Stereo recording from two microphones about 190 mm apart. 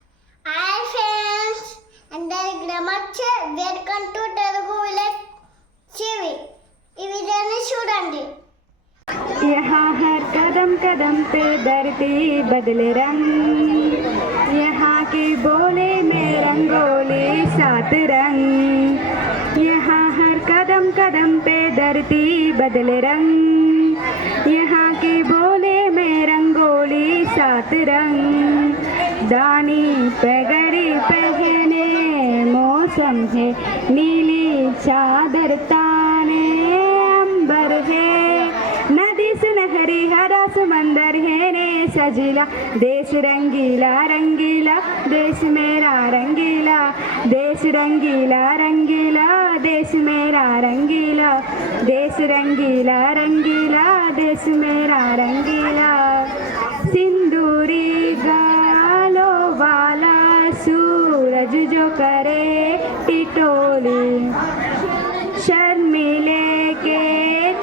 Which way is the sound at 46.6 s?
35° right (ahead or behind).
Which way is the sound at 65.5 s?
35° right (ahead or behind).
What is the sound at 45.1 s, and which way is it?
Music, 35° right (ahead or behind).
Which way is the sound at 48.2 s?
35° right (ahead or behind).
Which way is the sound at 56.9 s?
35° right (ahead or behind).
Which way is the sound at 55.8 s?
35° right (ahead or behind).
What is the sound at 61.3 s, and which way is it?
Music, 40° right (ahead or behind).